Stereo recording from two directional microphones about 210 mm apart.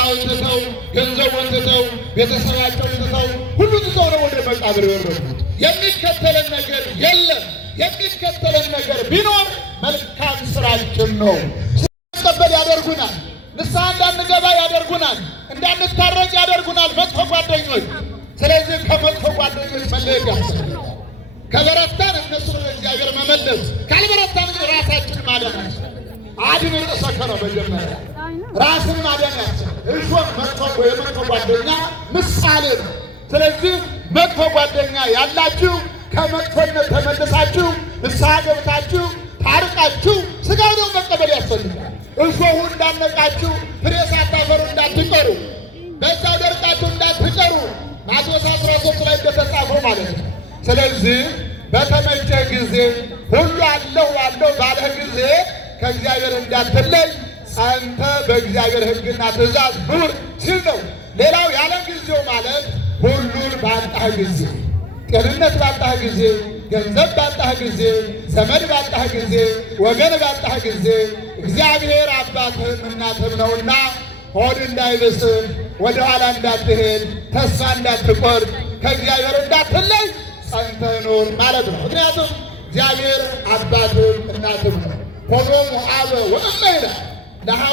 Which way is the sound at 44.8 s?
65° left (ahead or behind).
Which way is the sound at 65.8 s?
55° left (ahead or behind).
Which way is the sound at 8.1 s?
50° left (ahead or behind).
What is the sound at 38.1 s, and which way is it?
Speech, 15° left (ahead or behind).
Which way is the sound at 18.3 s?
45° left (ahead or behind).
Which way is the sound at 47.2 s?
55° left (ahead or behind).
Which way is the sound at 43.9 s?
60° left (ahead or behind).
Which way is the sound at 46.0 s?
60° left (ahead or behind).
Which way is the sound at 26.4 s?
10° left (ahead or behind).